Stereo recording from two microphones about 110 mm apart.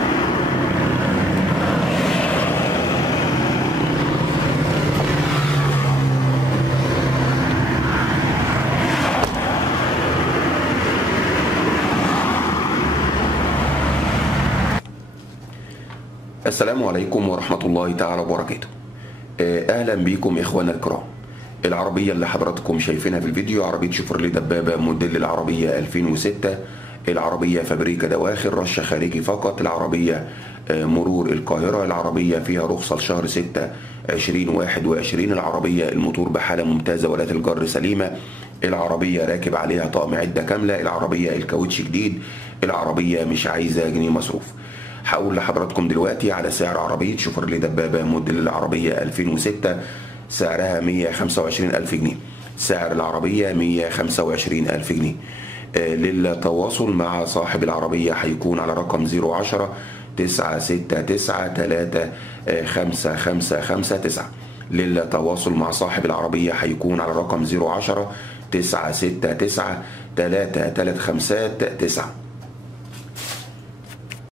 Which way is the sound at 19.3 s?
15° left (ahead or behind).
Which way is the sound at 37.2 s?
15° left (ahead or behind).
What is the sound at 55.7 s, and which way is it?
Speech, 20° left (ahead or behind).